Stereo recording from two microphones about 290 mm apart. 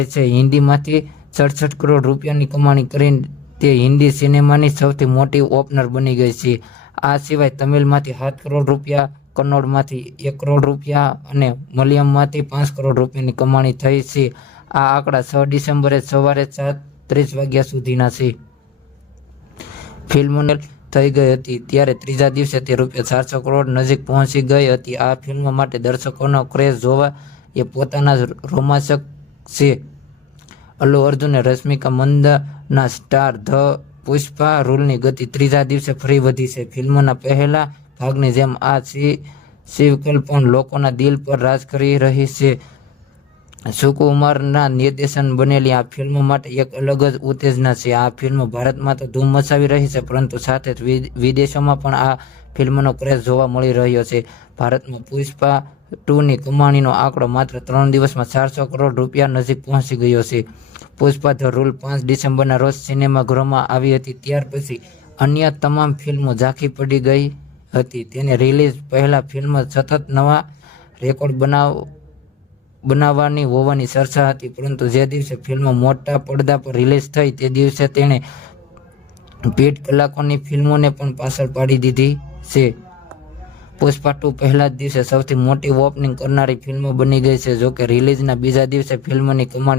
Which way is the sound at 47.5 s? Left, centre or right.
Left.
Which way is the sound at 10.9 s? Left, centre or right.
Left.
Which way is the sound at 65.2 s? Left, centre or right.
Left.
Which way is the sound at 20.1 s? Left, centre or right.
Left.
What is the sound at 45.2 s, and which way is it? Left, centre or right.
Speech, left.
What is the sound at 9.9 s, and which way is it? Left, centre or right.
Speech, centre.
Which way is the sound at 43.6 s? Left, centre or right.
Left.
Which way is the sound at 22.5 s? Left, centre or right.
Left.